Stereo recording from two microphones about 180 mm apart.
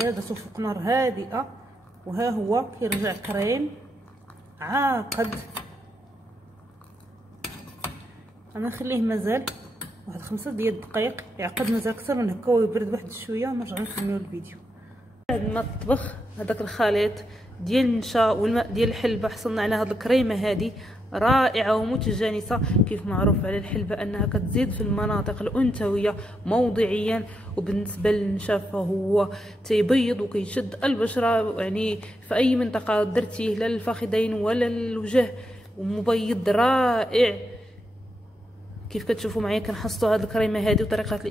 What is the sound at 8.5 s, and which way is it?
Speech, 15° right (ahead or behind).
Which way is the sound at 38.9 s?
Centre (ahead or behind).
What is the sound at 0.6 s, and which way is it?
Speech, 15° right (ahead or behind).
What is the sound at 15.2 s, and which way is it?
A woman's voice, 5° left (ahead or behind).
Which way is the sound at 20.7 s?
Centre (ahead or behind).